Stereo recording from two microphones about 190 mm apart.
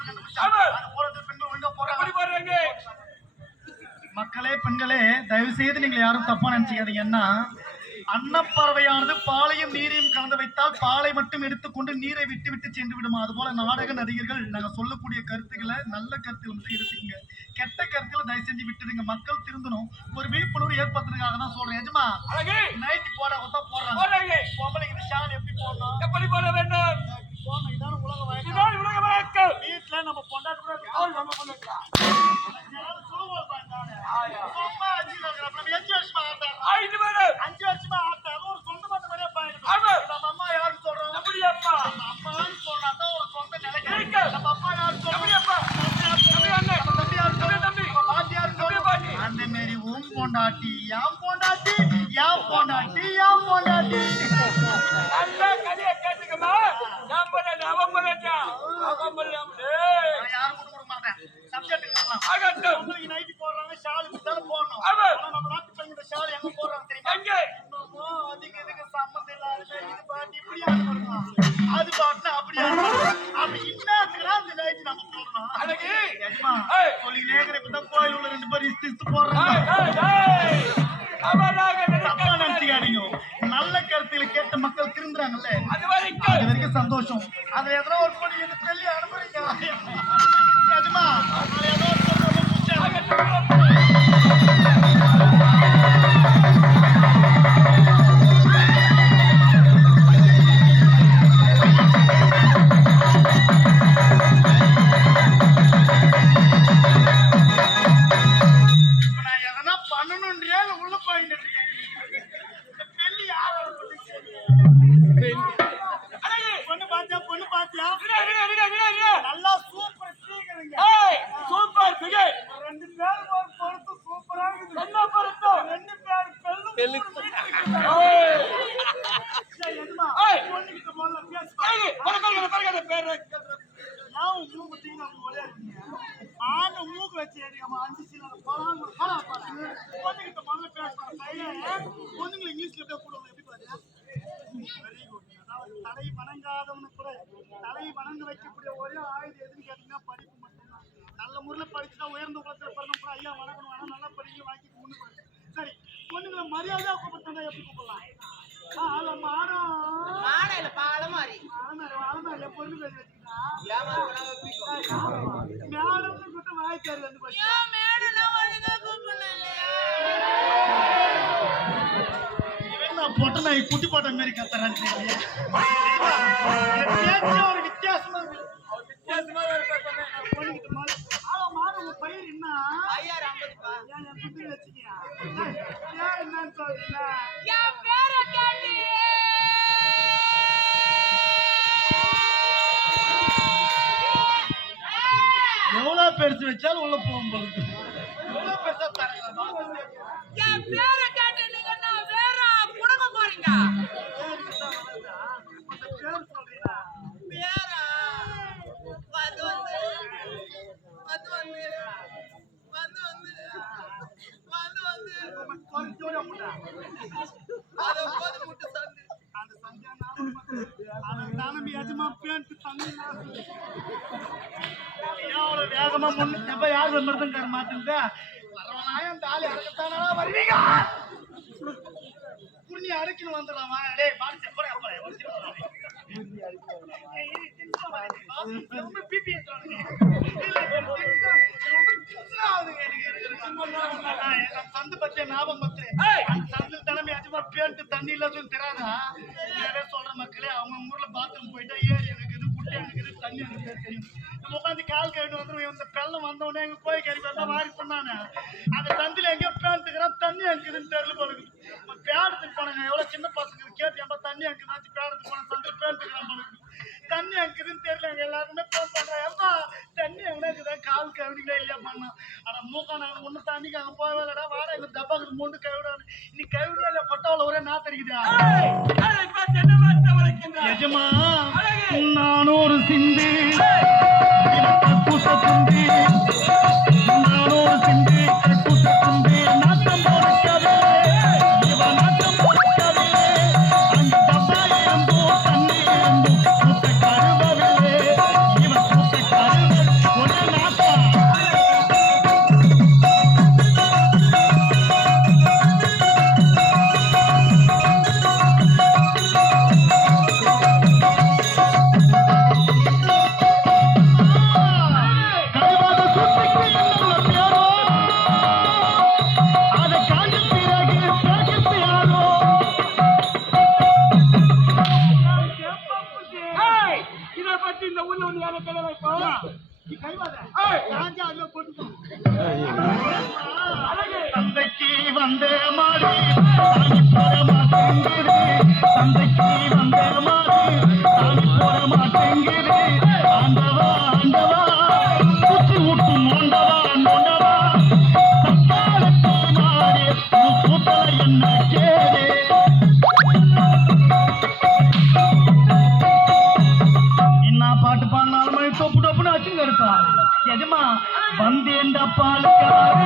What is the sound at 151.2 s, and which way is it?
Speech, 10° right (ahead or behind).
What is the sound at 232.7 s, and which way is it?
A man's voice, 5° right (ahead or behind).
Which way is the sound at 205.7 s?
10° right (ahead or behind).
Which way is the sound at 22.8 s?
5° left (ahead or behind).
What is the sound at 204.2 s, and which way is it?
Music, 10° right (ahead or behind).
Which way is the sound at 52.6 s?
5° left (ahead or behind).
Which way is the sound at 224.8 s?
5° right (ahead or behind).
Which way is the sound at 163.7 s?
15° right (ahead or behind).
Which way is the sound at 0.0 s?
Centre (ahead or behind).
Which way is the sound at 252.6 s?
10° right (ahead or behind).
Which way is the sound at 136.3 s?
10° left (ahead or behind).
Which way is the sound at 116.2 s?
5° left (ahead or behind).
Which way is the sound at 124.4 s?
Centre (ahead or behind).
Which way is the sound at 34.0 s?
Centre (ahead or behind).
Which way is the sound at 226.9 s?
5° right (ahead or behind).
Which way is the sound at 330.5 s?
Centre (ahead or behind).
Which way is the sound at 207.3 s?
15° right (ahead or behind).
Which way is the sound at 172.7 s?
10° right (ahead or behind).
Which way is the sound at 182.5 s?
10° right (ahead or behind).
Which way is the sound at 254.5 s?
10° right (ahead or behind).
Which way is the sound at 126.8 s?
30° left (ahead or behind).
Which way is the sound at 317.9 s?
Centre (ahead or behind).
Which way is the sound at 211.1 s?
10° right (ahead or behind).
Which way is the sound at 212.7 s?
15° right (ahead or behind).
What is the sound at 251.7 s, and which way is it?
Speech, 5° right (ahead or behind).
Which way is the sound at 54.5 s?
5° left (ahead or behind).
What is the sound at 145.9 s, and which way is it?
Speech, 10° right (ahead or behind).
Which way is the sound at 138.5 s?
5° left (ahead or behind).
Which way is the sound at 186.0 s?
10° right (ahead or behind).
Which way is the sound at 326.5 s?
Centre (ahead or behind).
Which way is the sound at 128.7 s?
35° left (ahead or behind).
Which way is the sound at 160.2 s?
15° right (ahead or behind).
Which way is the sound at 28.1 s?
Centre (ahead or behind).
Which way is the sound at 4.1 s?
Centre (ahead or behind).